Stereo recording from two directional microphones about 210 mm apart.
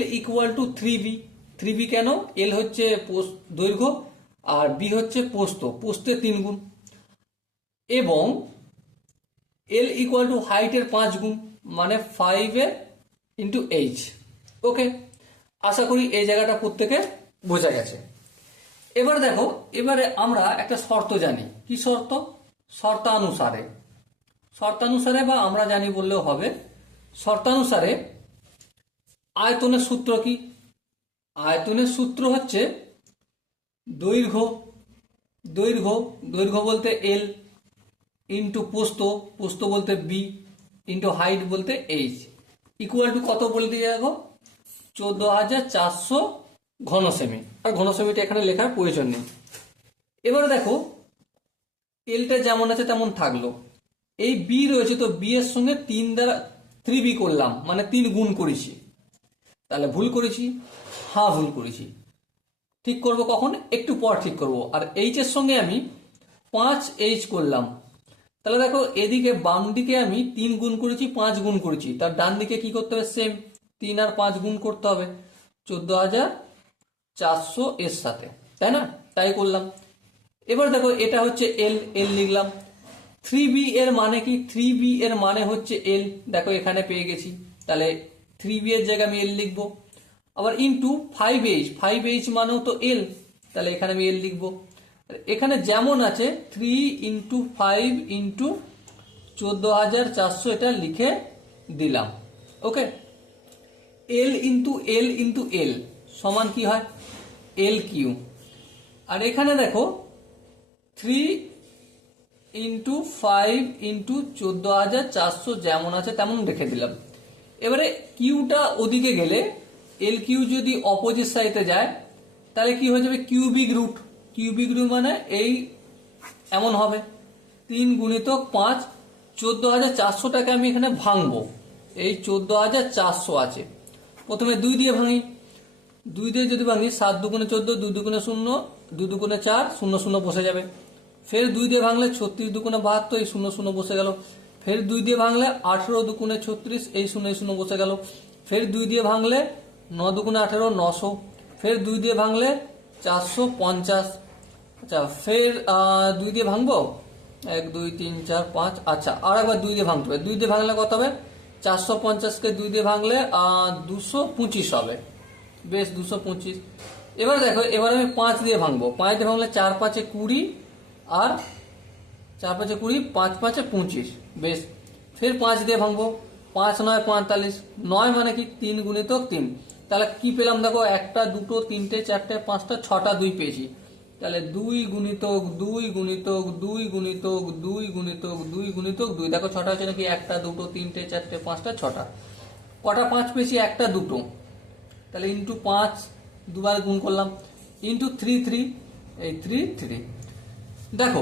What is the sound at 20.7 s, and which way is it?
Speech, 40° left (ahead or behind).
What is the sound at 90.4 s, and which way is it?
Speech, 30° left (ahead or behind).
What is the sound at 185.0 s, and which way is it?
Speech, 20° left (ahead or behind).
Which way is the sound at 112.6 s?
25° left (ahead or behind).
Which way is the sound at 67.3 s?
25° left (ahead or behind).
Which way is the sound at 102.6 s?
25° left (ahead or behind).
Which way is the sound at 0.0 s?
35° left (ahead or behind).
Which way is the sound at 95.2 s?
25° left (ahead or behind).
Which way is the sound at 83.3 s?
25° left (ahead or behind).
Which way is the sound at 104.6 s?
25° left (ahead or behind).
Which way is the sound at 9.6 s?
35° left (ahead or behind).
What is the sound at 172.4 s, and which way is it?
Speech, 20° left (ahead or behind).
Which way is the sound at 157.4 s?
25° left (ahead or behind).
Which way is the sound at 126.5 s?
25° left (ahead or behind).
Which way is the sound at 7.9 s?
30° left (ahead or behind).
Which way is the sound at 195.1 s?
20° left (ahead or behind).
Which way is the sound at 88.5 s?
25° left (ahead or behind).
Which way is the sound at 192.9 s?
20° left (ahead or behind).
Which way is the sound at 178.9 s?
20° left (ahead or behind).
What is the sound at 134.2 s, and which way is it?
A man's voice, 25° left (ahead or behind).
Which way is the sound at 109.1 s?
25° left (ahead or behind).